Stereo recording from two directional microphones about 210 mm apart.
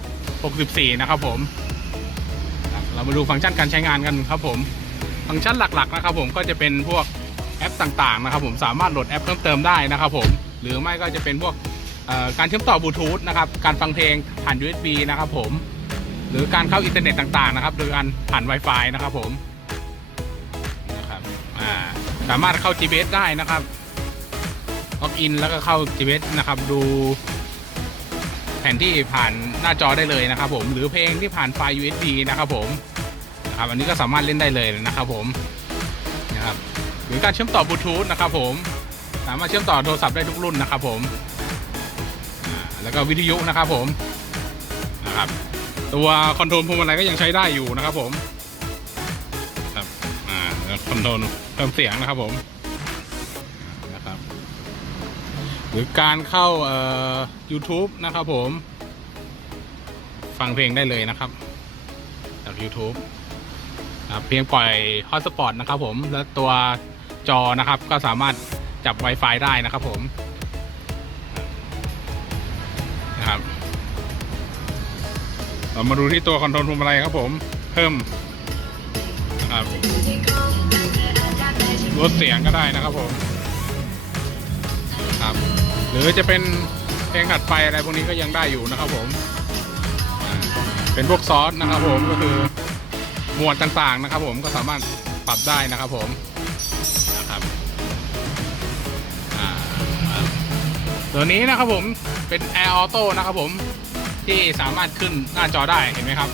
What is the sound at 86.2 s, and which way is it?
Speech, centre (ahead or behind).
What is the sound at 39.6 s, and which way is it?
Speech, 15° left (ahead or behind).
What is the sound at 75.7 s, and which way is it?
Speech, centre (ahead or behind).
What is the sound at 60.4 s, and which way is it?
Speech, 10° left (ahead or behind).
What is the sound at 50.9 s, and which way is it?
Speech, centre (ahead or behind).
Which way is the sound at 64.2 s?
Centre (ahead or behind).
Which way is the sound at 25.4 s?
15° left (ahead or behind).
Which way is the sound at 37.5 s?
Centre (ahead or behind).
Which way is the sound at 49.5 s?
Centre (ahead or behind).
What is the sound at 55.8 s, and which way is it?
Speech, 20° left (ahead or behind).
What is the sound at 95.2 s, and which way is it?
Speech, 5° left (ahead or behind).